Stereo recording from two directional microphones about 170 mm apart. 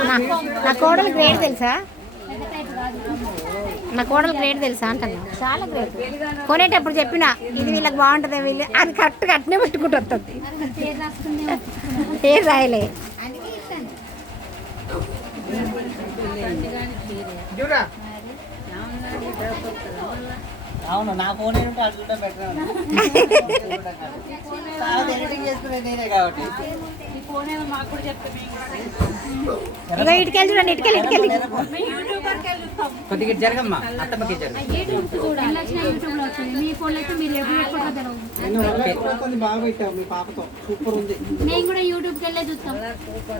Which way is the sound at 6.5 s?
10° left (ahead or behind).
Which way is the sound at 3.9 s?
5° left (ahead or behind).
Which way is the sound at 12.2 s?
Centre (ahead or behind).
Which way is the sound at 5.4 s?
20° left (ahead or behind).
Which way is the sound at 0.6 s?
15° left (ahead or behind).